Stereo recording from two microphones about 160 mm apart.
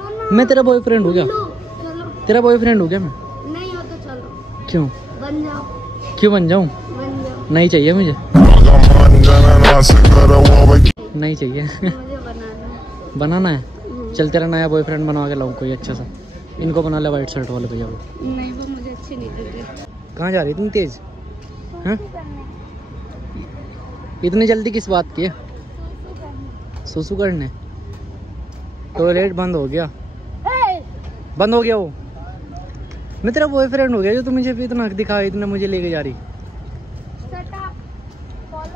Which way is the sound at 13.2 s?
25° right (ahead or behind).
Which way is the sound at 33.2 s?
15° right (ahead or behind).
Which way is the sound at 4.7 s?
25° right (ahead or behind).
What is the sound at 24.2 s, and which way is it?
A man's voice, 25° right (ahead or behind).